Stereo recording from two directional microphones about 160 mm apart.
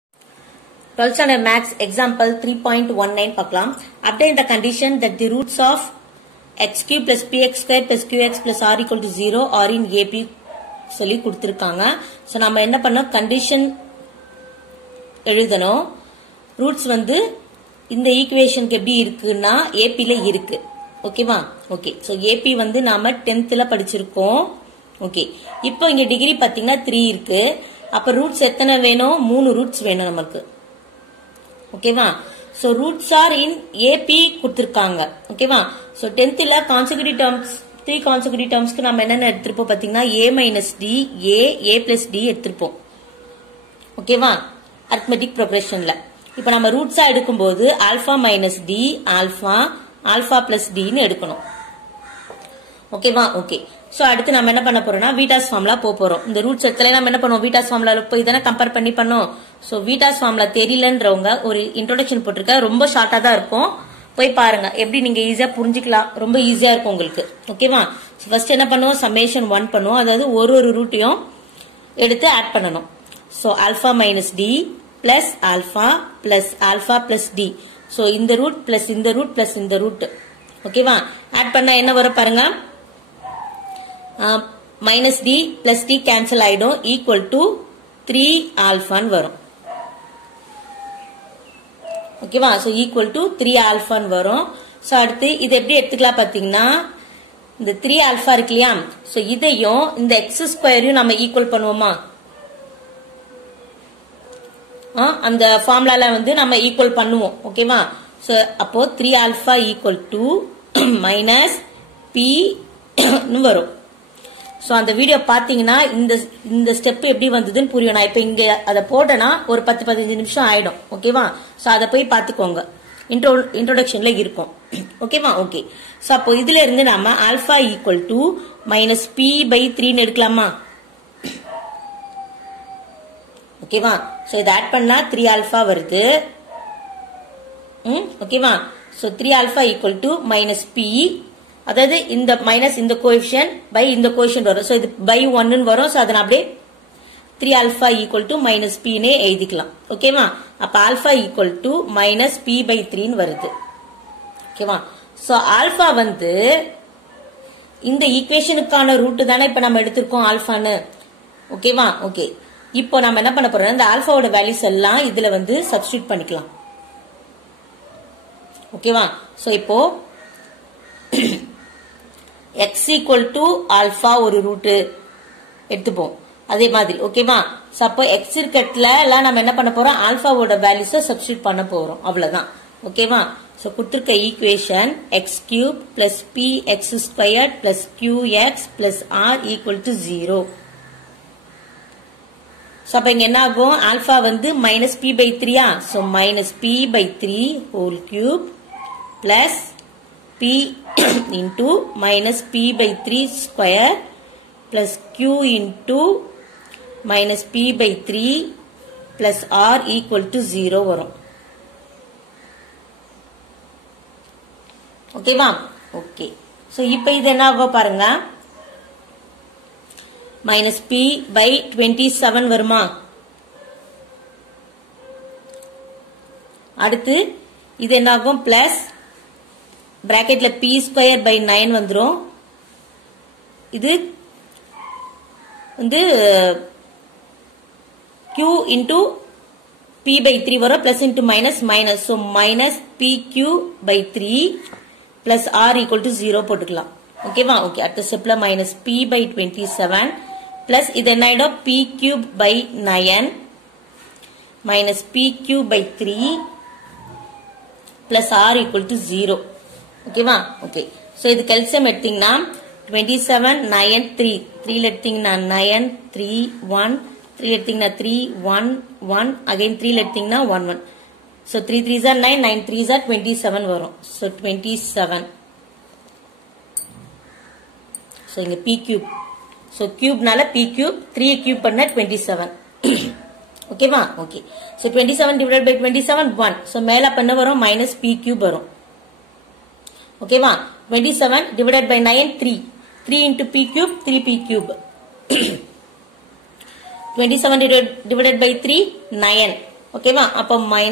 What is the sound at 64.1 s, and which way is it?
A woman's voice, centre (ahead or behind).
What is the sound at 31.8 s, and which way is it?
A woman's voice, 50° left (ahead or behind).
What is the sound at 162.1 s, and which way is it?
Speech, 30° left (ahead or behind).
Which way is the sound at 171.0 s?
40° left (ahead or behind).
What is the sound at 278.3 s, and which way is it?
A woman's voice, 35° left (ahead or behind).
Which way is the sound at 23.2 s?
40° left (ahead or behind).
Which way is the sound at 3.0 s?
45° left (ahead or behind).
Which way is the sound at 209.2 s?
50° left (ahead or behind).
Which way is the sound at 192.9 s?
40° left (ahead or behind).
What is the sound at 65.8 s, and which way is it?
A woman's voice, 15° left (ahead or behind).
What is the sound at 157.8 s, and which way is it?
A woman's voice, 35° left (ahead or behind).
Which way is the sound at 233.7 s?
45° left (ahead or behind).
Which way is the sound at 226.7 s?
30° left (ahead or behind).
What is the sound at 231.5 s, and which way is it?
A woman's voice, 40° left (ahead or behind).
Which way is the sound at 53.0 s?
30° left (ahead or behind).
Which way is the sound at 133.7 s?
35° left (ahead or behind).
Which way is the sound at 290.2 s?
30° left (ahead or behind).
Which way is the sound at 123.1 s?
25° left (ahead or behind).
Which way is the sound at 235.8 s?
45° left (ahead or behind).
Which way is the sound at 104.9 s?
30° left (ahead or behind).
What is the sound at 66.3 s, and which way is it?
A woman's voice, 30° left (ahead or behind).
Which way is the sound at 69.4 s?
45° left (ahead or behind).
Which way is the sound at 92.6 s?
30° left (ahead or behind).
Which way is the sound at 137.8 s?
40° left (ahead or behind).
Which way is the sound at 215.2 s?
30° left (ahead or behind).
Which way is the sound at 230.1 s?
40° left (ahead or behind).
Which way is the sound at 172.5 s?
40° left (ahead or behind).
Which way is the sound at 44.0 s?
30° left (ahead or behind).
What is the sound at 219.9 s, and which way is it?
Speech, 40° left (ahead or behind).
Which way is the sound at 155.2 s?
30° left (ahead or behind).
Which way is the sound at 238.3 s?
45° left (ahead or behind).